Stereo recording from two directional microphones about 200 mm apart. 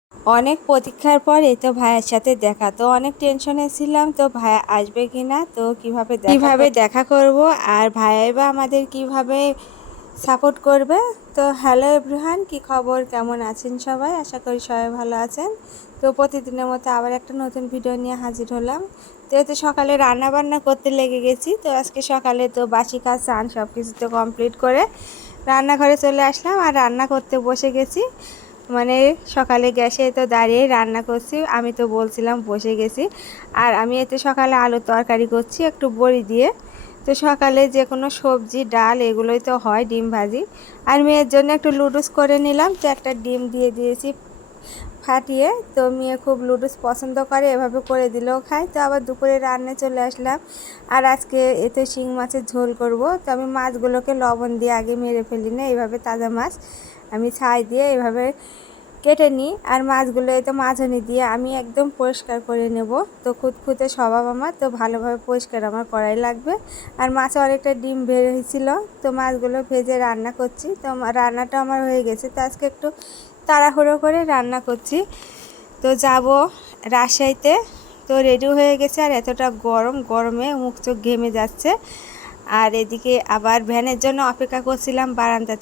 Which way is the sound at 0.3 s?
30° left (ahead or behind).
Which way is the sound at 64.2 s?
20° left (ahead or behind).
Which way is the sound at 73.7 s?
10° left (ahead or behind).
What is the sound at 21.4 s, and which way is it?
A woman's voice, 35° left (ahead or behind).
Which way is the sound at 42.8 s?
15° left (ahead or behind).